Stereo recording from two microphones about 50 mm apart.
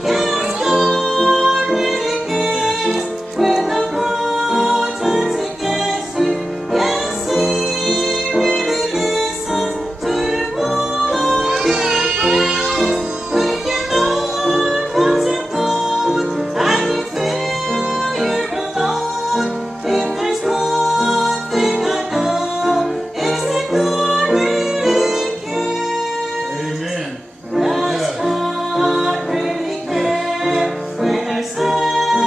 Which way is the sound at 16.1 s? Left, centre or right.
Centre.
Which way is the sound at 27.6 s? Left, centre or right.
Centre.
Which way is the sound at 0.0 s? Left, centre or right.
Centre.